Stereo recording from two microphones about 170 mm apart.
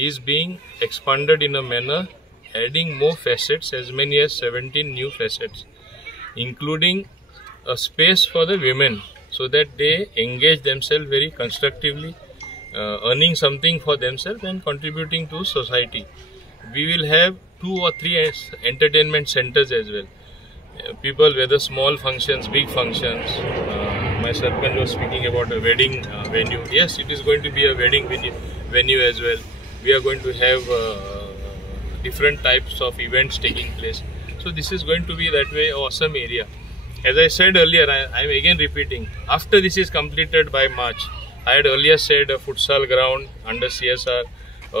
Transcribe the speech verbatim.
is being expanded in a manner adding more facets, as many as seventeen new facets, including a space for the women so that they engage themselves very constructively, uh, earning something for themselves and contributing to society. We will have two or three entertainment centers as well. Uh, people, whether small functions, big functions. Uh, my Sarpanch was speaking about a wedding uh, venue. Yes, it is going to be a wedding venue, venue as well. We are going to have uh, different types of events taking place. So this is going to be that way awesome area. As I said earlier, I am again repeating, after this is completed by March, I had earlier said a futsal ground under C S R,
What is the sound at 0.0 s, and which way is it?
Speech, 25° left (ahead or behind).